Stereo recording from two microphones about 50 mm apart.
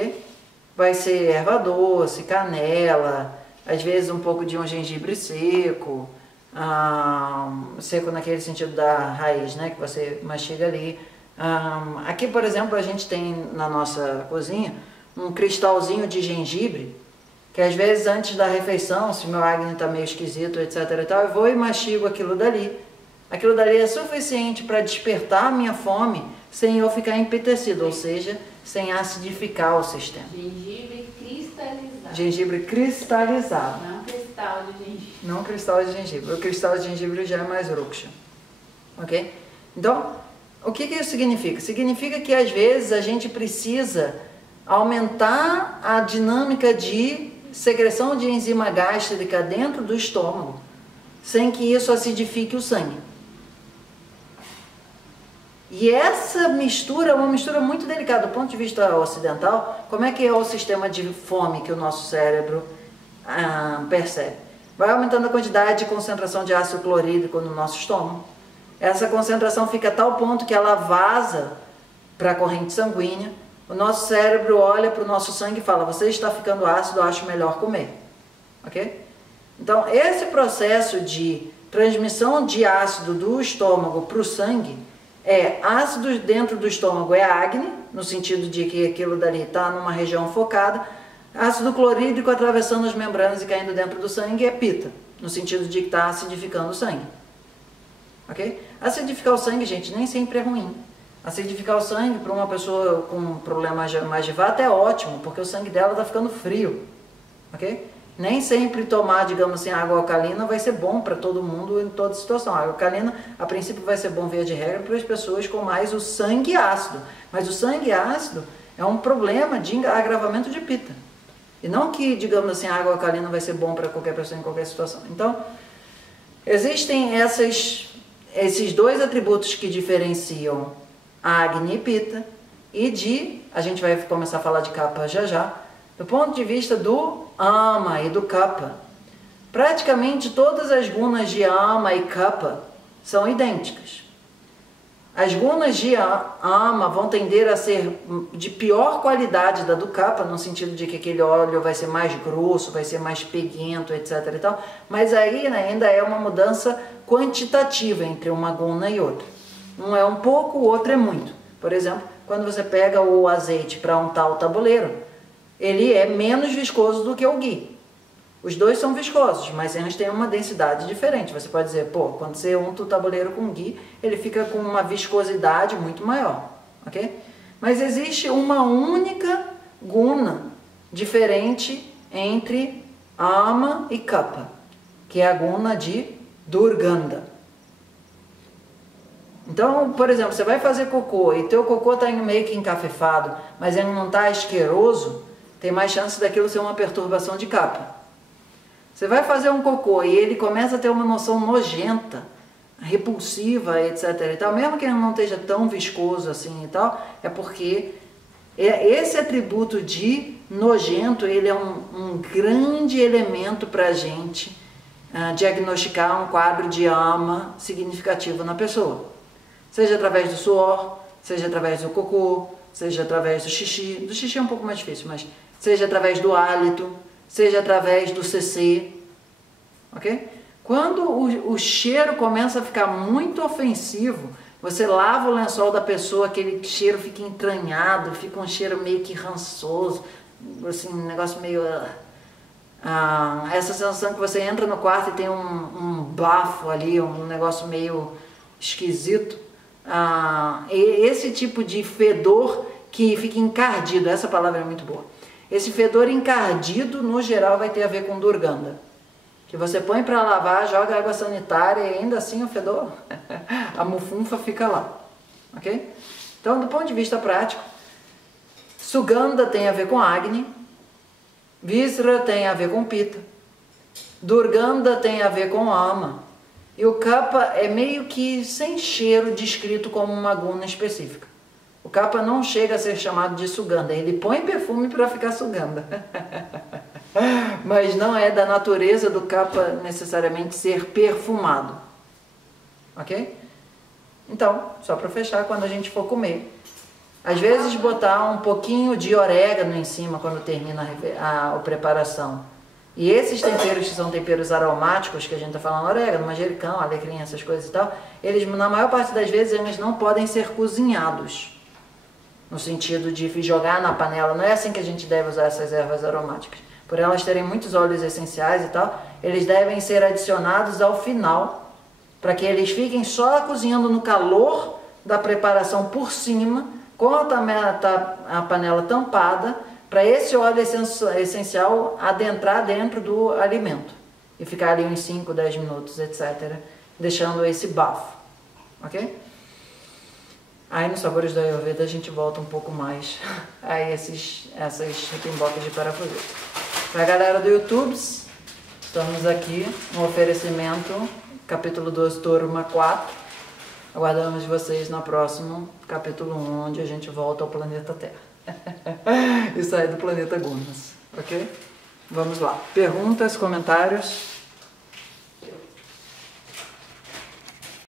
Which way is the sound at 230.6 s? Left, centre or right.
Centre.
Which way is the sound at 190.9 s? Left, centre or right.
Centre.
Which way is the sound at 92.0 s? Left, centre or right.
Centre.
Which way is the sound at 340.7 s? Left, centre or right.
Centre.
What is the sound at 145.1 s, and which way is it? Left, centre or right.
Speech, centre.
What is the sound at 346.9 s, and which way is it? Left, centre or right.
Speech, centre.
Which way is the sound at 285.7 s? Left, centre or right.
Centre.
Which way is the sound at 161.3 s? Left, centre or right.
Centre.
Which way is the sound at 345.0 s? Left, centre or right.
Centre.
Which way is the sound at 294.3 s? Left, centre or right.
Centre.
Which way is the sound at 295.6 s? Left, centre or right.
Centre.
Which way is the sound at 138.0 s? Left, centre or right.
Centre.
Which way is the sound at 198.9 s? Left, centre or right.
Centre.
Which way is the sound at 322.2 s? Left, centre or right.
Centre.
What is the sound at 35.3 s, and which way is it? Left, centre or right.
A woman's voice, centre.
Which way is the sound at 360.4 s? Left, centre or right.
Left.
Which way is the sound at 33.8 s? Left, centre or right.
Centre.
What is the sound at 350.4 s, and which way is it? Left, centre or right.
Speech, centre.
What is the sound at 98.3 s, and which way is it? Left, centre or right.
A man's voice, centre.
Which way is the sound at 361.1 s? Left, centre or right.
Centre.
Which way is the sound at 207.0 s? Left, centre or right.
Centre.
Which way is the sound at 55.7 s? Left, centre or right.
Centre.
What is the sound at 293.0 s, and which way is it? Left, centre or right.
Speech, centre.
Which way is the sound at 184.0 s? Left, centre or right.
Centre.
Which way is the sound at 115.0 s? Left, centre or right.
Centre.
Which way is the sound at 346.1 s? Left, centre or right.
Centre.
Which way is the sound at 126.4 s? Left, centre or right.
Centre.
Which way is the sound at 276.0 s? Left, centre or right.
Centre.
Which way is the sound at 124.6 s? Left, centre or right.
Centre.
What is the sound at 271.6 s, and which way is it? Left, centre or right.
Speech, centre.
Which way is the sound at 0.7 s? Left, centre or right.
Centre.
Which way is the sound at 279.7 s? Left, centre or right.
Centre.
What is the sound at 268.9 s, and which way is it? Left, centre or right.
Speech, centre.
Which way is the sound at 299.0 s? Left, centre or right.
Centre.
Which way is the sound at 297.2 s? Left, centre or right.
Centre.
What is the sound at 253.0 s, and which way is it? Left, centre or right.
Speech, centre.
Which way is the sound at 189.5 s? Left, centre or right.
Centre.